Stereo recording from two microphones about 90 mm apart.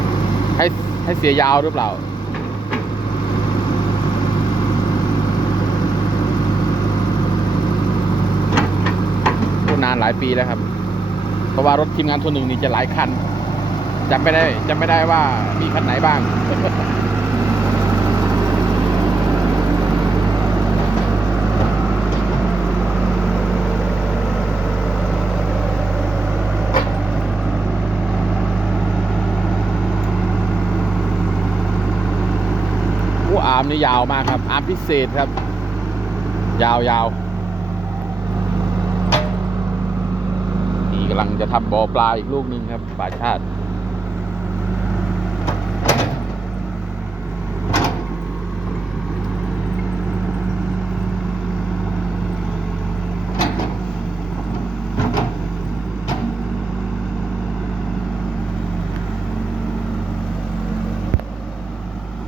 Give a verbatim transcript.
ให้ให้เสียยาวหรือเปล่านานหลายปีแล้วครับเพราะว่ารถทีมงานตัวหนึ่งนี่จะหลายคันจำไม่ได้จำไม่ได้ว่ามีคันไหนบ้างอาร์มนี่ยาวมากครับอาร์มพิเศษครับยาวยาวนี่กำลังจะทำบ่อปลาอีกลูกนึงครับป่าชาติ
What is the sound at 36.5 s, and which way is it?
Speech, 50° left (ahead or behind).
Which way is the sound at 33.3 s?
50° left (ahead or behind).